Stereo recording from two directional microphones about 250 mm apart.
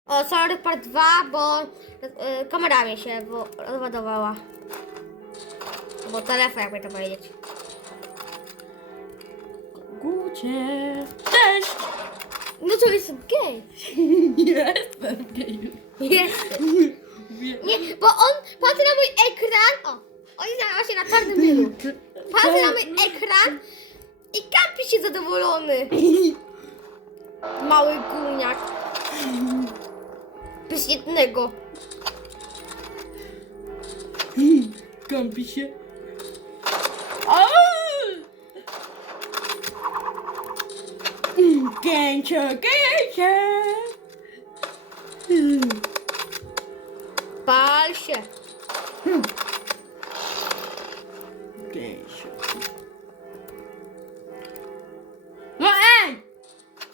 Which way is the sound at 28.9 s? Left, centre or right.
Right.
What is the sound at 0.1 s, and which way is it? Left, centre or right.
A child's voice, centre.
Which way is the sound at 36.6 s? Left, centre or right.
Right.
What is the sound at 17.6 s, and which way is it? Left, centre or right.
A child's voice, centre.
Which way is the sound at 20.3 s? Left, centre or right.
Left.